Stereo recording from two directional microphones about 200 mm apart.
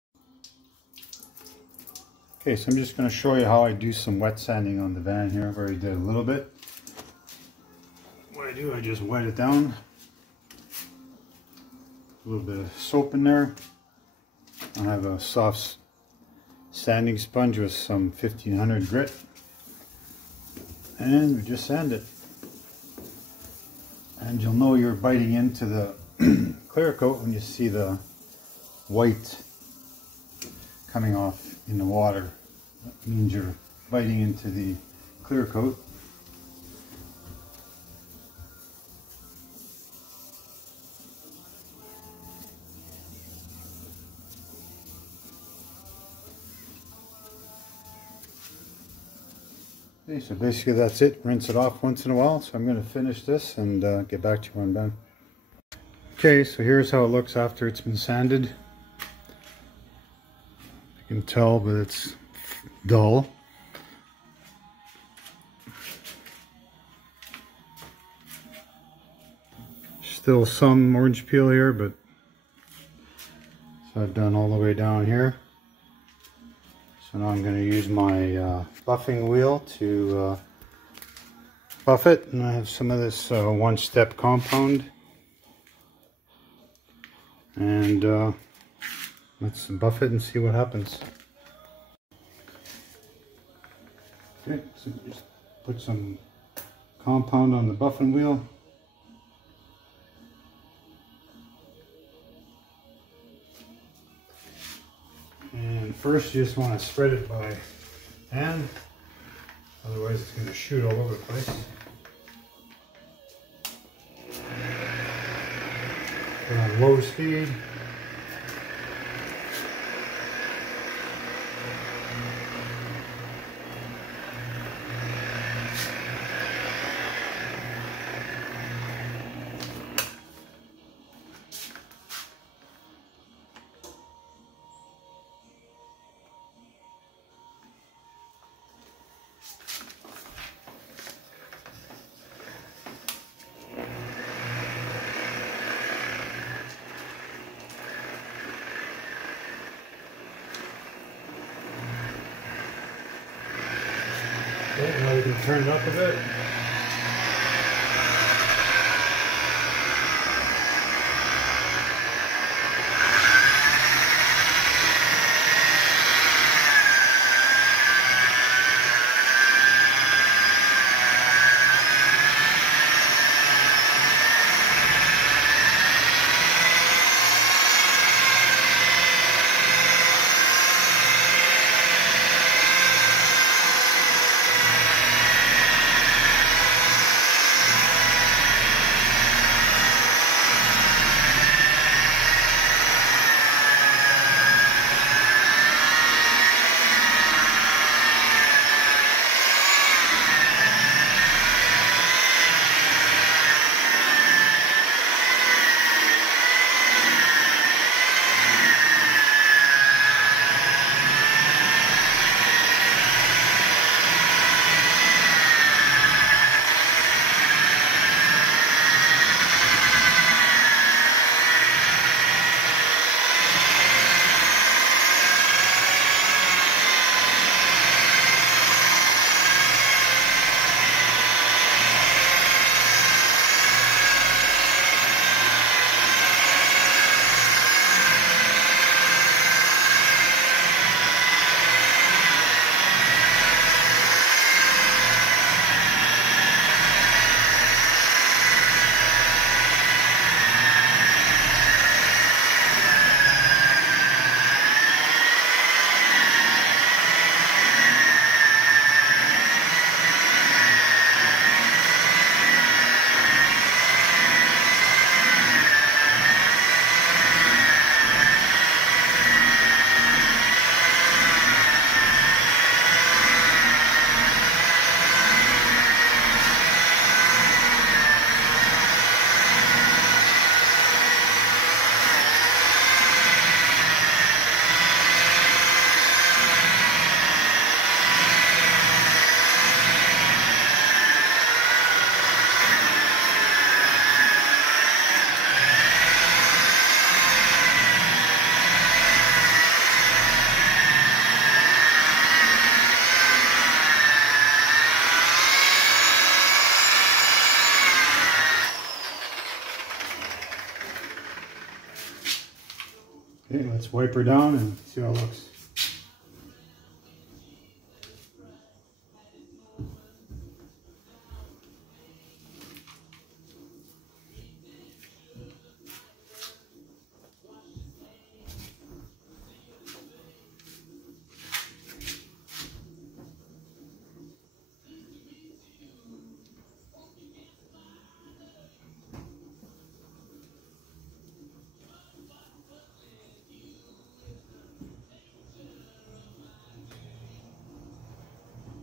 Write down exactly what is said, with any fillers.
Okay, so I'm just going to show you how I do some wet sanding on the van here. I've already did a little bit. What I do, I just wet it down. A little bit of soap in there. I have a soft sanding sponge with some fifteen hundred grit. And we just sand it. And you'll know you're biting into the clear coat when you see the white coming off in the water. That means you're biting into the clear coat. Okay, so basically that's it. Rinse it off once in a while. So I'm going to finish this and uh, get back to you when I'm done. Okay, so here's how it looks after it's been sanded. You can tell, but it's dull. Still some orange peel here, but so I've done all the way down here. So now I'm going to use my uh, buffing wheel to uh, buff it, and I have some of this uh, one-step compound, and uh, let's buff it and see what happens. Okay, so just put some compound on the buffing wheel. And first you just want to spread it by hand, otherwise it's going to shoot all over the place. Put on low speed. Okay, now we can turn it up a bit. Okay, let's wipe her down and see how it looks.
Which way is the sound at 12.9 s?
20° left (ahead or behind).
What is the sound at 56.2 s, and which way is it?
Speech, 20° left (ahead or behind).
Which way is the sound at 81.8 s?
10° left (ahead or behind).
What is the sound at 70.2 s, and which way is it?
Speech, centre (ahead or behind).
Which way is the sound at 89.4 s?
10° left (ahead or behind).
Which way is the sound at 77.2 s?
Centre (ahead or behind).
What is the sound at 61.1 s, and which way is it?
Speech, 10° left (ahead or behind).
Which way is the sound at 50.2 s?
25° left (ahead or behind).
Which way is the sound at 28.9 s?
20° left (ahead or behind).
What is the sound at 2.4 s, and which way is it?
Speech, 30° left (ahead or behind).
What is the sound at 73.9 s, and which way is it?
Speech, 5° left (ahead or behind).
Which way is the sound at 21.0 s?
20° left (ahead or behind).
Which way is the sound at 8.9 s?
20° left (ahead or behind).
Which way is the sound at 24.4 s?
20° left (ahead or behind).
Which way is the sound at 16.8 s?
35° left (ahead or behind).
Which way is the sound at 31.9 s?
20° left (ahead or behind).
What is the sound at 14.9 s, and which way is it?
Speech, 25° left (ahead or behind).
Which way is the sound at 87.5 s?
5° left (ahead or behind).